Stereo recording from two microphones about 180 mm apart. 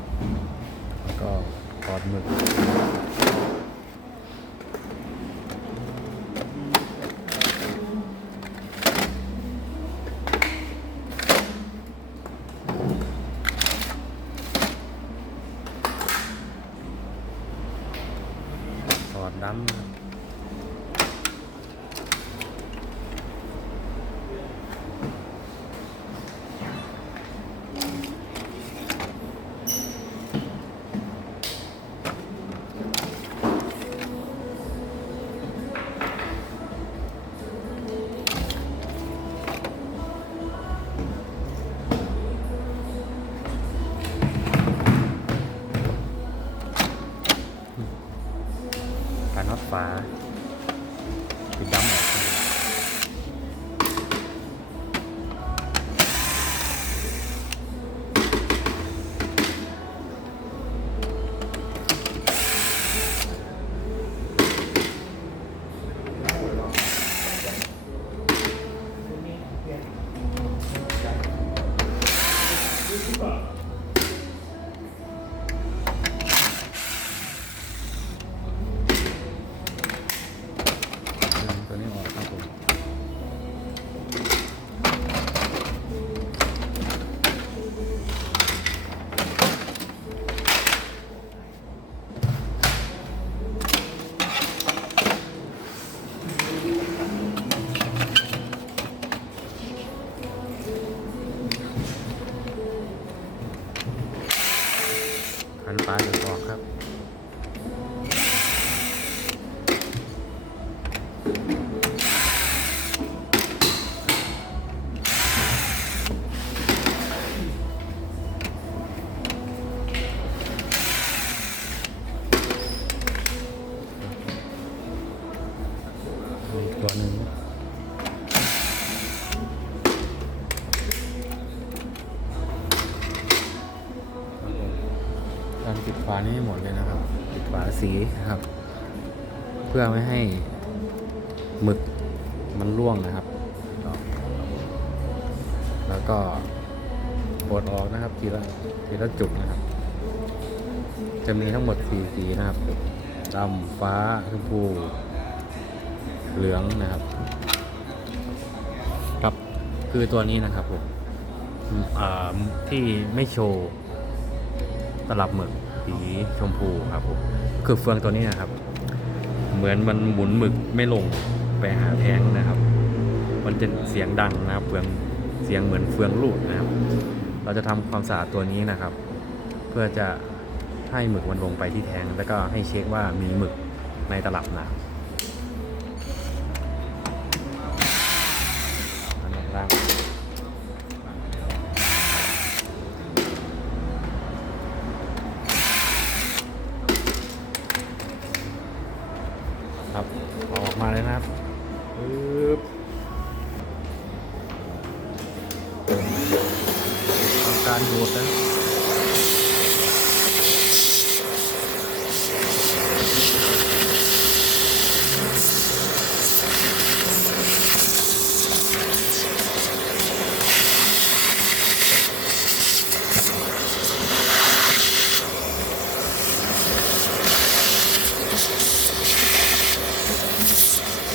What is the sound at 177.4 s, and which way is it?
Speech, 15° right (ahead or behind).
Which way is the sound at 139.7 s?
20° right (ahead or behind).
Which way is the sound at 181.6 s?
15° right (ahead or behind).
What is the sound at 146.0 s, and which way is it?
Speech, 20° right (ahead or behind).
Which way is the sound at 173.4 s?
5° right (ahead or behind).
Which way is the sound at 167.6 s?
20° right (ahead or behind).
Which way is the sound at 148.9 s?
20° right (ahead or behind).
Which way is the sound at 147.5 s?
20° right (ahead or behind).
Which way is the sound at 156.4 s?
20° right (ahead or behind).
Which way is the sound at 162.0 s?
5° right (ahead or behind).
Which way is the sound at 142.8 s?
20° right (ahead or behind).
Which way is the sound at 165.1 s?
15° right (ahead or behind).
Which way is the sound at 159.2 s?
40° right (ahead or behind).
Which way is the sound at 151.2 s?
20° right (ahead or behind).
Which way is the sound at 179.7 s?
15° right (ahead or behind).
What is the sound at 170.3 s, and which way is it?
Speech, 5° right (ahead or behind).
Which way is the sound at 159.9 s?
25° right (ahead or behind).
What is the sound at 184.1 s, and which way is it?
Speech, 15° right (ahead or behind).